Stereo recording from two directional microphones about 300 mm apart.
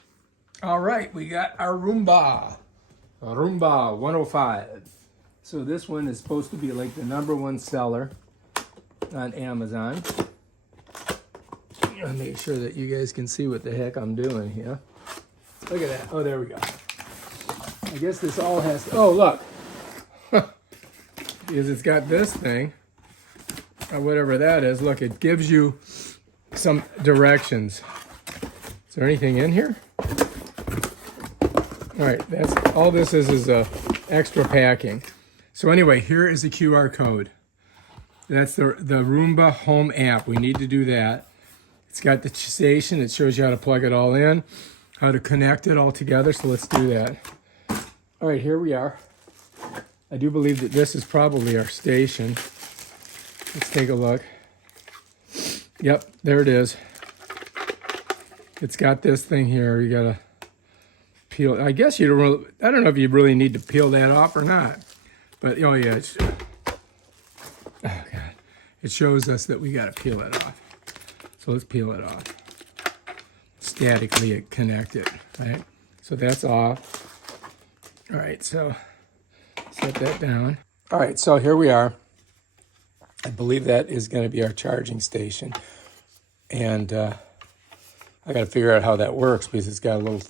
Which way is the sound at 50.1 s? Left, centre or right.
Right.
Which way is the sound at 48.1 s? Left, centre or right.
Right.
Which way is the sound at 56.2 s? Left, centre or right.
Right.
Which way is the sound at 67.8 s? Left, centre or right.
Right.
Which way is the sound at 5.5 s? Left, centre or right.
Centre.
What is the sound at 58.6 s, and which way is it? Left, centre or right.
Speech, right.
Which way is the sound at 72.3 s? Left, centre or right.
Centre.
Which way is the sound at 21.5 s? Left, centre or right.
Right.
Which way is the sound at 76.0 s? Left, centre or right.
Right.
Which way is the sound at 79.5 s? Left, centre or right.
Centre.